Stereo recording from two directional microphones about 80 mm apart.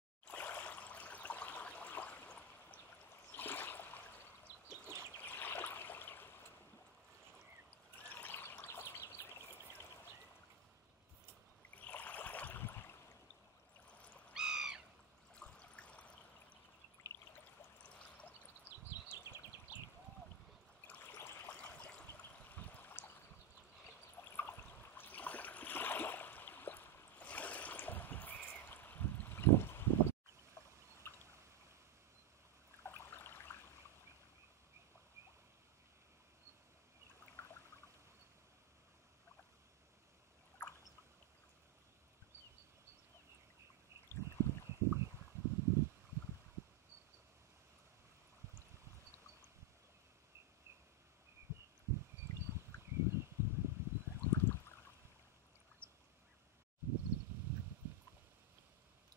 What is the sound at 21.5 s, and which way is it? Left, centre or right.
Stream, centre.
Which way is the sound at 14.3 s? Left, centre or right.
Centre.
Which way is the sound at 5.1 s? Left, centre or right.
Left.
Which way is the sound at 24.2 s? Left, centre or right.
Left.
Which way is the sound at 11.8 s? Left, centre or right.
Left.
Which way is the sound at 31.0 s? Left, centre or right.
Left.